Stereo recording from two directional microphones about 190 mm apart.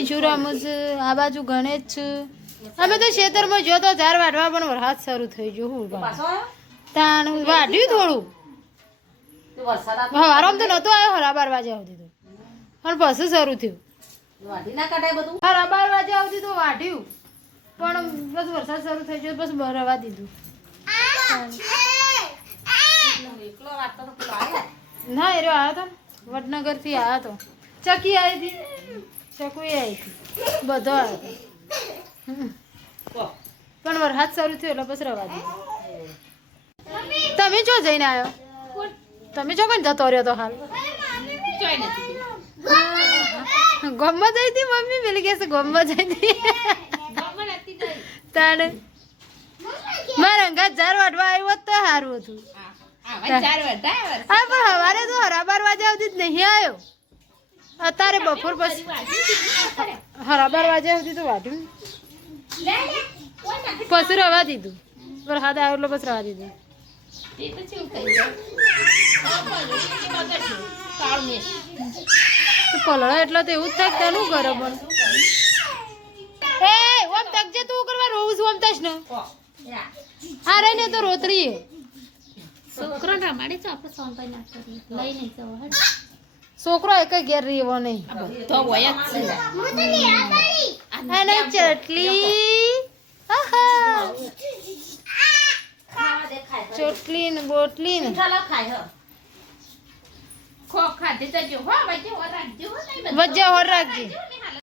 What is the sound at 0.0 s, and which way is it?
Speech, 5° right (ahead or behind).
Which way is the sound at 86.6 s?
20° right (ahead or behind).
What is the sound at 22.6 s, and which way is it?
Babbling, 25° right (ahead or behind).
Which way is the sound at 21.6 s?
15° right (ahead or behind).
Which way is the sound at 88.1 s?
60° right (ahead or behind).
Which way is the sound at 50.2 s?
5° right (ahead or behind).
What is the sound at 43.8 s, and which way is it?
A woman's voice, 5° right (ahead or behind).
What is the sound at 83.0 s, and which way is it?
A woman's voice, 45° right (ahead or behind).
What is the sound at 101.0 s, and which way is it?
Speech, 65° right (ahead or behind).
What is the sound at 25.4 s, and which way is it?
A woman's voice, centre (ahead or behind).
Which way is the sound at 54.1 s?
10° right (ahead or behind).